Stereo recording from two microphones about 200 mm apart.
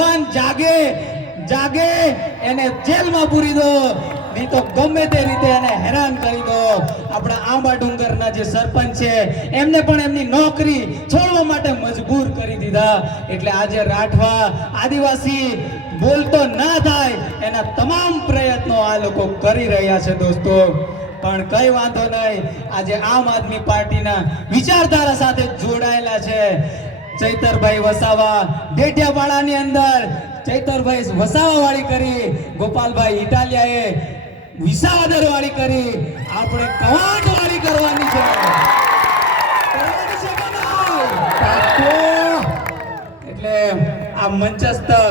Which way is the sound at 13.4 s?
35° left (ahead or behind).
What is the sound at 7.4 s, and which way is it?
A man's voice, 35° left (ahead or behind).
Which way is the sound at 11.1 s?
35° left (ahead or behind).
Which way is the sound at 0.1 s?
35° left (ahead or behind).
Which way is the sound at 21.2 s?
35° left (ahead or behind).